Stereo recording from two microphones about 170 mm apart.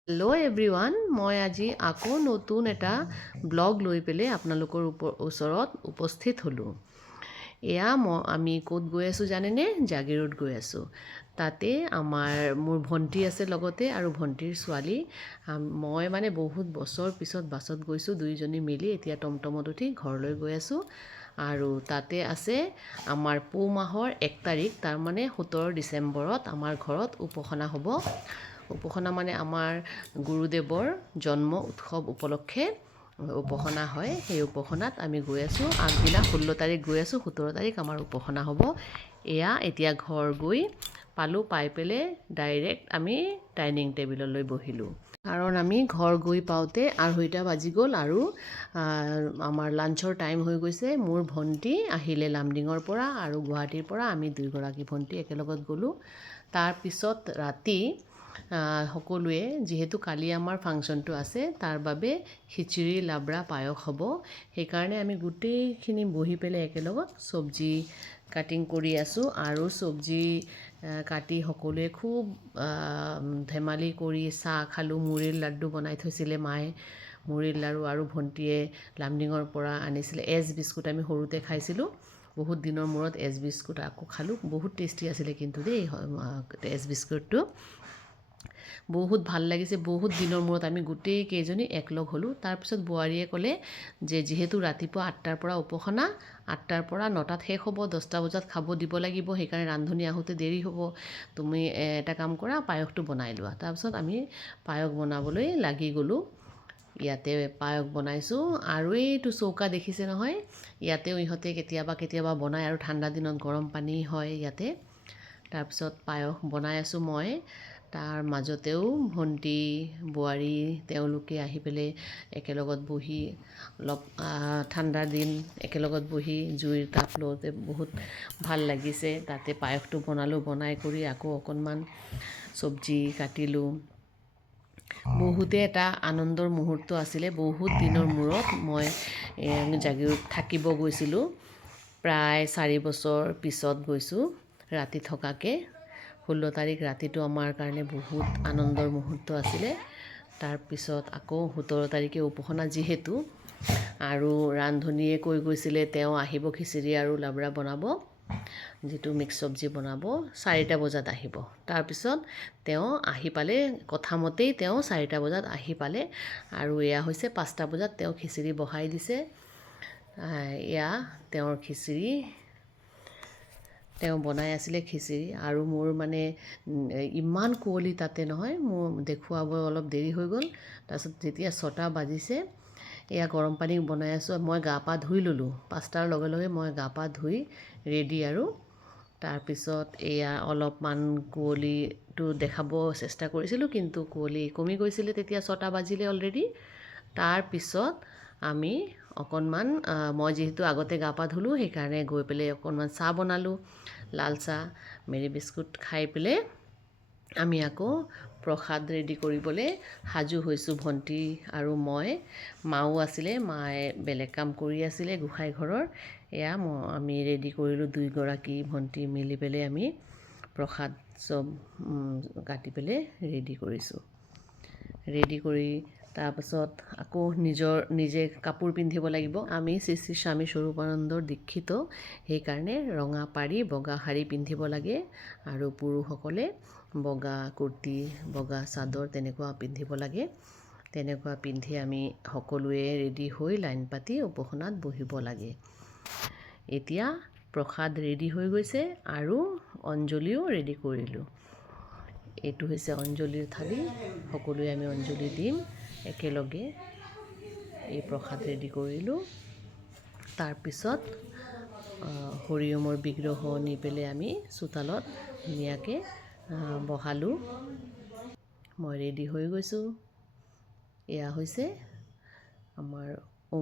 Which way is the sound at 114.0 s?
Centre (ahead or behind).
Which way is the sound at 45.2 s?
10° left (ahead or behind).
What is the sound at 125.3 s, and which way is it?
Speech, 5° left (ahead or behind).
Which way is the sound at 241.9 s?
10° right (ahead or behind).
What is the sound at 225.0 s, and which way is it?
Speech, 5° right (ahead or behind).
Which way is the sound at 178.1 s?
5° right (ahead or behind).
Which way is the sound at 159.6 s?
5° right (ahead or behind).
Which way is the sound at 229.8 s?
10° left (ahead or behind).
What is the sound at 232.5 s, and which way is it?
Speech, 10° left (ahead or behind).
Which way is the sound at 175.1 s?
5° left (ahead or behind).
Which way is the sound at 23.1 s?
5° left (ahead or behind).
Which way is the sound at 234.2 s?
10° right (ahead or behind).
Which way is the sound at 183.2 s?
5° right (ahead or behind).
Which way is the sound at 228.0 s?
10° right (ahead or behind).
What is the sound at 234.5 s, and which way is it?
Speech, 10° left (ahead or behind).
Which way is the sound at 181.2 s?
5° right (ahead or behind).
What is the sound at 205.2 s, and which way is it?
Speech, centre (ahead or behind).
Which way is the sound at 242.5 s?
5° left (ahead or behind).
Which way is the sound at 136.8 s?
Centre (ahead or behind).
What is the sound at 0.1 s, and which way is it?
Speech, 10° left (ahead or behind).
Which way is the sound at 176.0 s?
90° right.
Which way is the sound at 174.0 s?
Centre (ahead or behind).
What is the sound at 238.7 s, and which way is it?
Speech, 5° left (ahead or behind).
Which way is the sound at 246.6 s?
Centre (ahead or behind).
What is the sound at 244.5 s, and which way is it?
Speech, centre (ahead or behind).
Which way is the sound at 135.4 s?
Centre (ahead or behind).